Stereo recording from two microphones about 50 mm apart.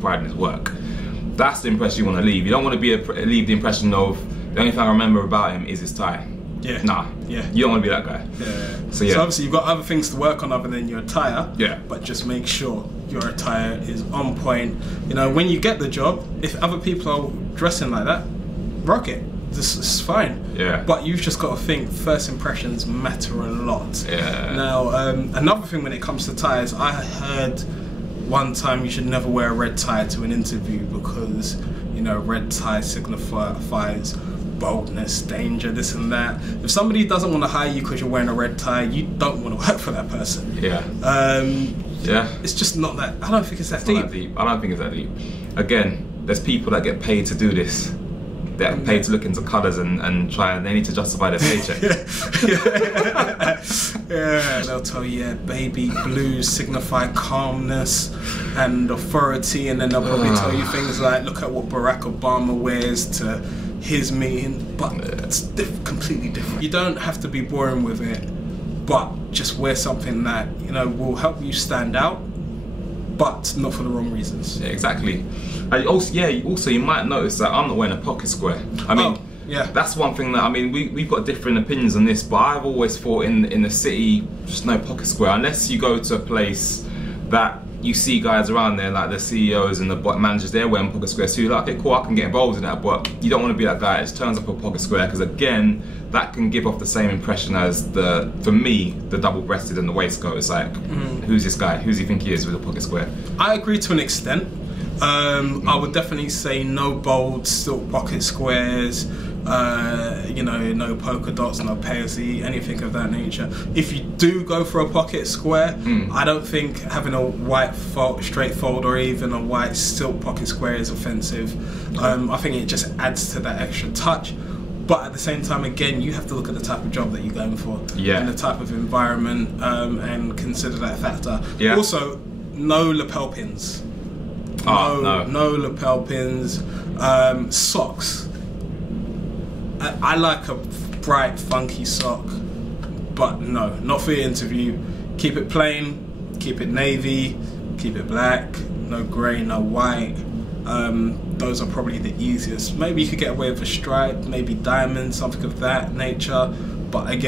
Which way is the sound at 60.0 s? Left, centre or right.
Centre.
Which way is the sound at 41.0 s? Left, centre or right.
Centre.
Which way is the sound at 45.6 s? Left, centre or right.
Left.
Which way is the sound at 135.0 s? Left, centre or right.
Centre.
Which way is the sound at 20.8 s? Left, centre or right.
Centre.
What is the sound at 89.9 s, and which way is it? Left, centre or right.
Speech, left.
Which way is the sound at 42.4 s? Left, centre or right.
Centre.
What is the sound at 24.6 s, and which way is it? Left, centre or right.
Speech, centre.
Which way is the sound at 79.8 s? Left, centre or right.
Centre.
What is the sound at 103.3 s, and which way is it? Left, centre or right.
Speech, centre.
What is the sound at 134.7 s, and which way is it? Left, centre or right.
Speech, centre.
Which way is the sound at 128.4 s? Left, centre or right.
Centre.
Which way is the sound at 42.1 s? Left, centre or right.
Left.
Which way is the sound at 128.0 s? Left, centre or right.
Centre.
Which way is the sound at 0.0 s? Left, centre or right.
Left.